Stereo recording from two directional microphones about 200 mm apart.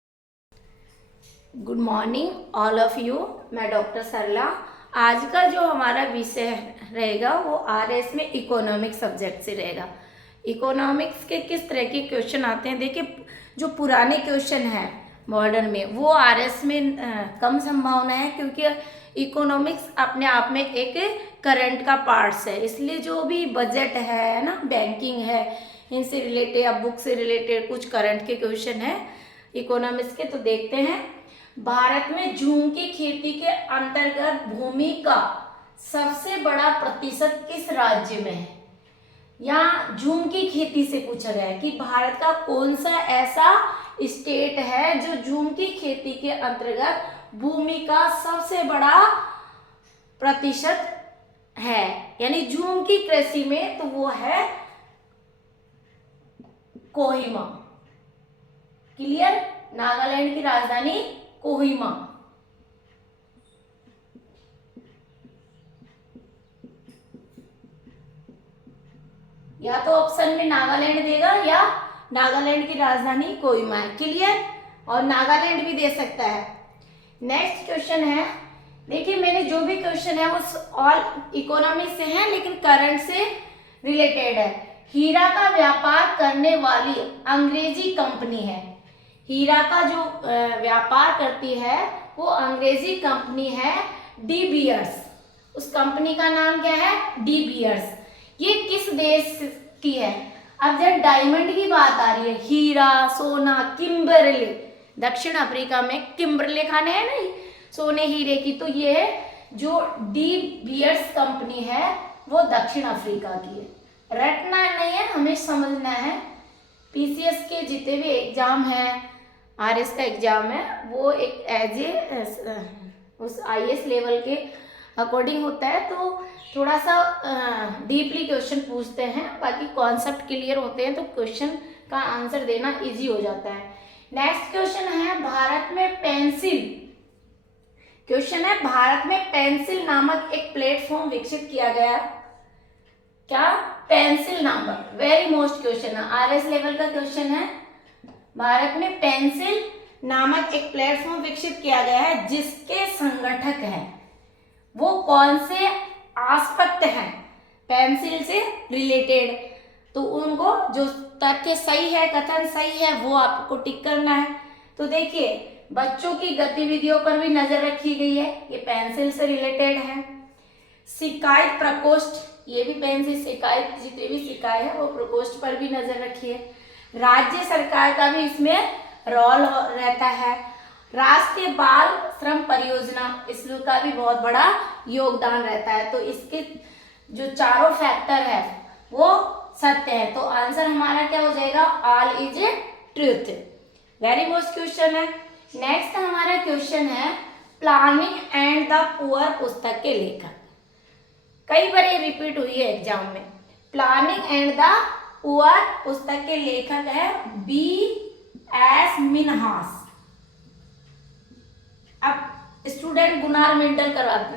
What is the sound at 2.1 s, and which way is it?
A woman's voice, centre (ahead or behind).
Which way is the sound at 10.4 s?
5° right (ahead or behind).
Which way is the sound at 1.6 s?
15° left (ahead or behind).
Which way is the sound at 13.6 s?
15° left (ahead or behind).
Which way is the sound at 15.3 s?
5° left (ahead or behind).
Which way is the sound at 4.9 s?
Centre (ahead or behind).